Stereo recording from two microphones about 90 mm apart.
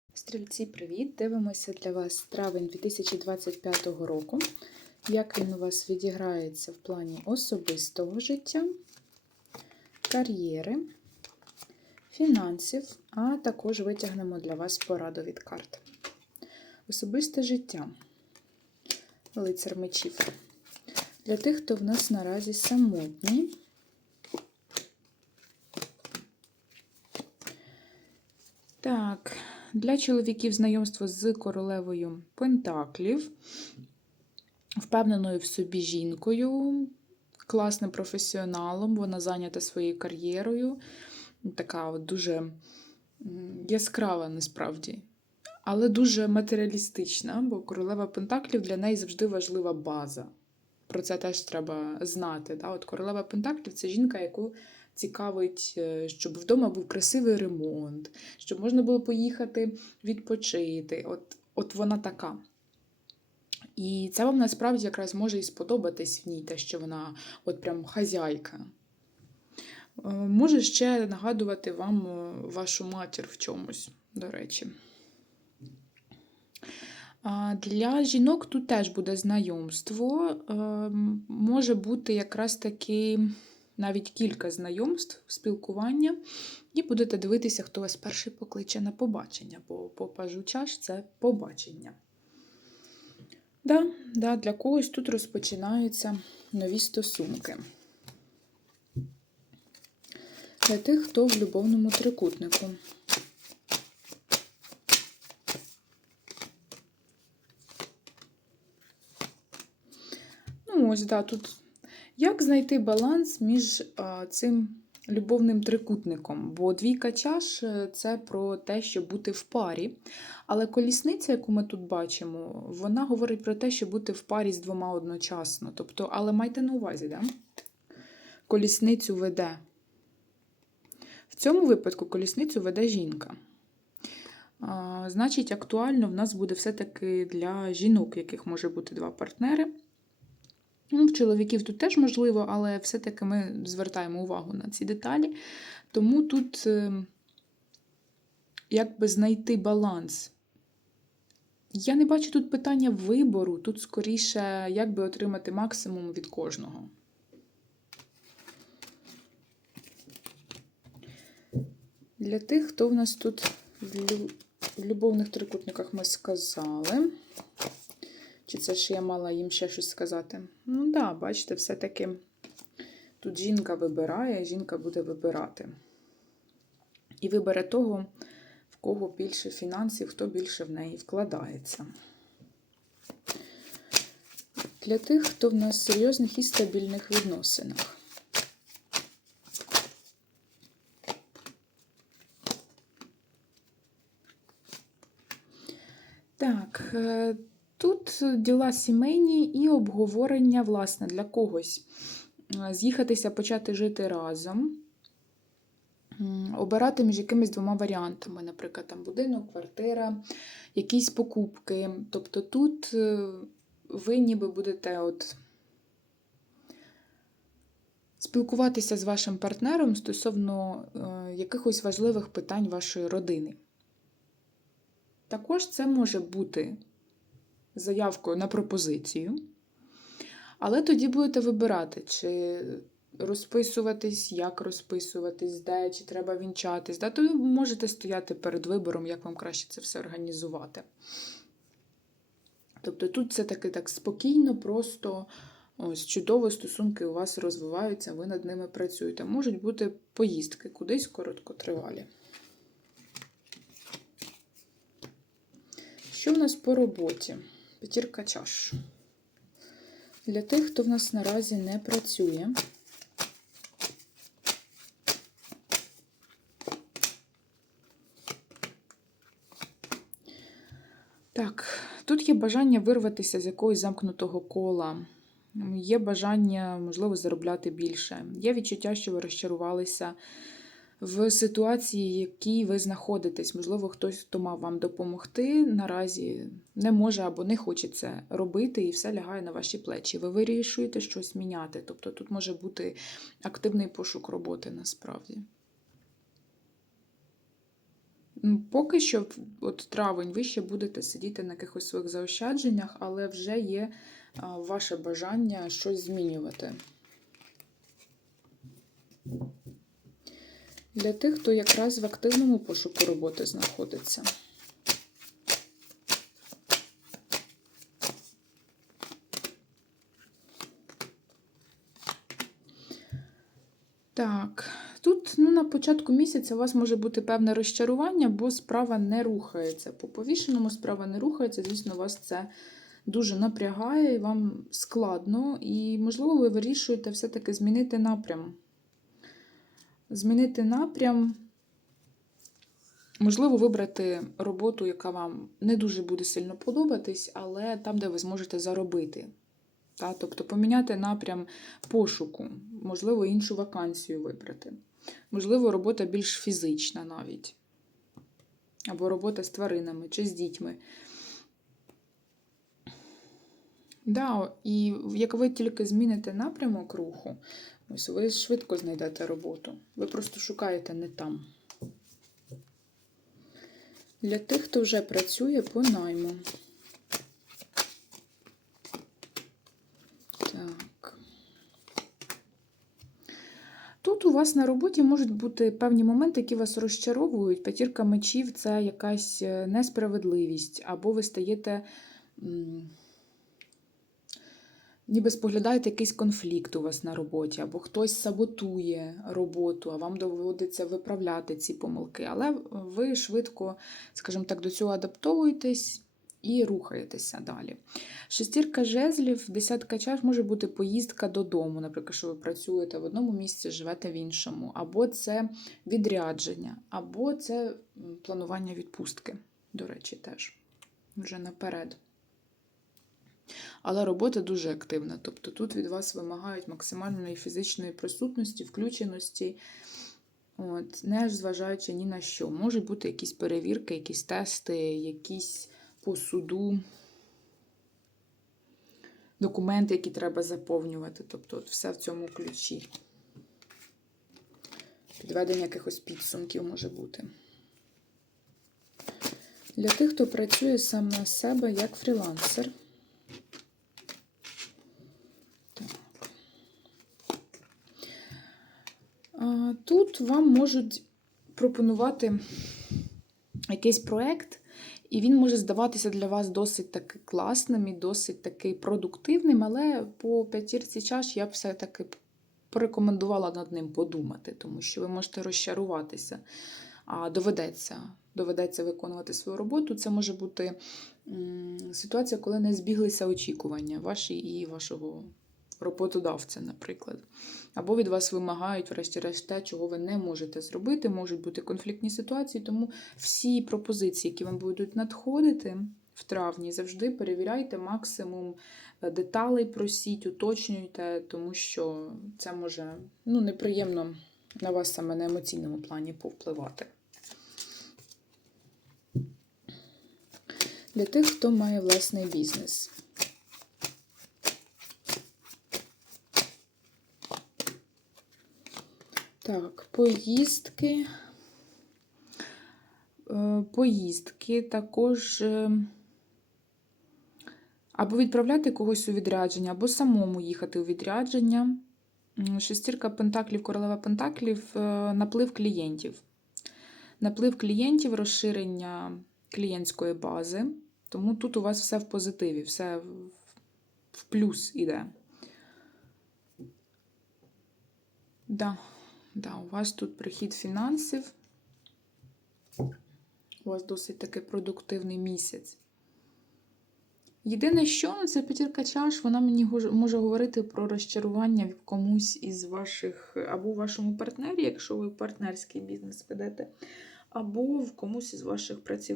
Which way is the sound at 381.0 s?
75° left (ahead or behind).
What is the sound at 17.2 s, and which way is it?
Speech, 55° left (ahead or behind).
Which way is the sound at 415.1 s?
50° left (ahead or behind).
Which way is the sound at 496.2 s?
15° left (ahead or behind).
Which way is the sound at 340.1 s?
40° left (ahead or behind).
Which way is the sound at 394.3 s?
40° left (ahead or behind).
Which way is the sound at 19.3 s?
35° left (ahead or behind).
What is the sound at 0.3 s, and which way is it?
Speech, 5° left (ahead or behind).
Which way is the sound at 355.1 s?
15° left (ahead or behind).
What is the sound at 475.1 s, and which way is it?
Speech, 20° left (ahead or behind).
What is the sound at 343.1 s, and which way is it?
Speech, 5° left (ahead or behind).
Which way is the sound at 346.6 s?
35° left (ahead or behind).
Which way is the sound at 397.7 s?
40° left (ahead or behind).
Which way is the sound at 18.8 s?
55° left (ahead or behind).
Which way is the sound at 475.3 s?
5° left (ahead or behind).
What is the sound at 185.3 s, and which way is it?
Speech, 70° left (ahead or behind).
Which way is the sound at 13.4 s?
55° left (ahead or behind).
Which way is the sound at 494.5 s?
30° left (ahead or behind).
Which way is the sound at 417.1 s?
25° left (ahead or behind).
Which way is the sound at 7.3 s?
70° left (ahead or behind).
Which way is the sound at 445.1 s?
45° left (ahead or behind).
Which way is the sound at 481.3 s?
35° left (ahead or behind).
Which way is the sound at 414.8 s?
35° left (ahead or behind).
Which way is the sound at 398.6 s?
65° left (ahead or behind).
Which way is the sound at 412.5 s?
55° left (ahead or behind).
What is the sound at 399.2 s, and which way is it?
A woman's voice, 30° left (ahead or behind).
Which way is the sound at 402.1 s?
5° left (ahead or behind).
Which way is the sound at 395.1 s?
40° left (ahead or behind).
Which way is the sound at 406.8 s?
40° left (ahead or behind).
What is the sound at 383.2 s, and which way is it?
A woman's voice, 35° left (ahead or behind).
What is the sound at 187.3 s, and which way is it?
Speech, 65° left (ahead or behind).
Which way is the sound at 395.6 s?
10° left (ahead or behind).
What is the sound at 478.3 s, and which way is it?
Speech, 35° left (ahead or behind).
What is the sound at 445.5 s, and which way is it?
Speech, 35° left (ahead or behind).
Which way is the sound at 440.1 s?
20° left (ahead or behind).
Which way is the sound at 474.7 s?
40° left (ahead or behind).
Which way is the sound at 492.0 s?
30° left (ahead or behind).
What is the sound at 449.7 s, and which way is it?
Speech, 70° left (ahead or behind).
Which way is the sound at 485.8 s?
35° left (ahead or behind).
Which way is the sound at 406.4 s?
55° left (ahead or behind).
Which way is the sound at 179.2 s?
45° left (ahead or behind).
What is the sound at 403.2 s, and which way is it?
Speech, 30° left (ahead or behind).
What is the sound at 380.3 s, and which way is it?
Scissors, 70° left (ahead or behind).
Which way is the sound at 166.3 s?
45° left (ahead or behind).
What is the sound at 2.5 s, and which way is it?
Speech, 80° left.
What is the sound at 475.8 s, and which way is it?
Speech, 20° left (ahead or behind).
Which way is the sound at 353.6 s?
35° left (ahead or behind).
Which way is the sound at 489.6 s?
65° left (ahead or behind).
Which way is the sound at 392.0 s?
45° left (ahead or behind).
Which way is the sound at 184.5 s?
55° left (ahead or behind).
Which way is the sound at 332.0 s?
50° left (ahead or behind).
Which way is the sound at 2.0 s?
70° left (ahead or behind).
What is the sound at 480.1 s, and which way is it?
Speech, 5° right (ahead or behind).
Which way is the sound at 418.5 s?
20° left (ahead or behind).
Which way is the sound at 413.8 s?
20° right (ahead or behind).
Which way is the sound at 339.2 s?
40° left (ahead or behind).